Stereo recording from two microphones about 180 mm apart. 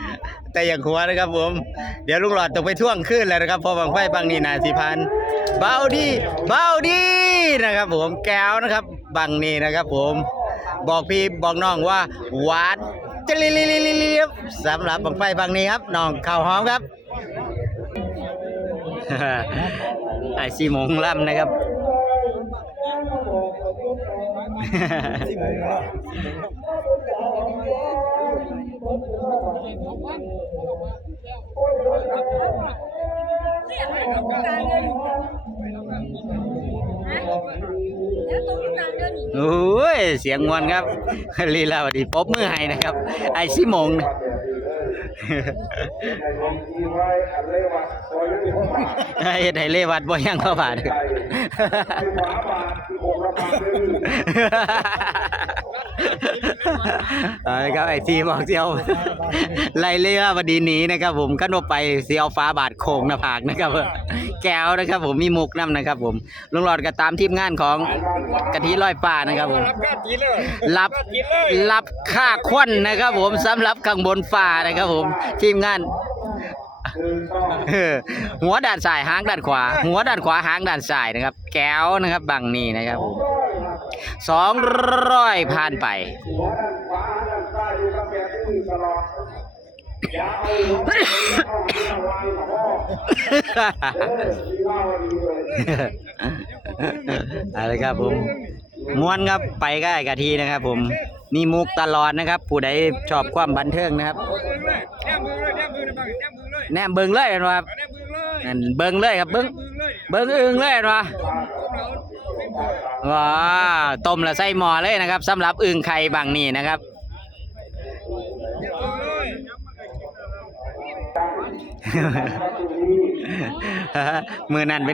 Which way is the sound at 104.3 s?
50° right (ahead or behind).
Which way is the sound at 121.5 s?
5° right (ahead or behind).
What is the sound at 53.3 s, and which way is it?
Speech, 45° right (ahead or behind).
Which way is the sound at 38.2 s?
50° right (ahead or behind).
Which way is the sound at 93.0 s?
Centre (ahead or behind).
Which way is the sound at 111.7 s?
50° right (ahead or behind).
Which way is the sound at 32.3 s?
40° right (ahead or behind).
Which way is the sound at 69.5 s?
45° right (ahead or behind).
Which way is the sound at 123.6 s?
5° right (ahead or behind).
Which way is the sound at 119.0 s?
45° right (ahead or behind).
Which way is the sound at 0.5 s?
Centre (ahead or behind).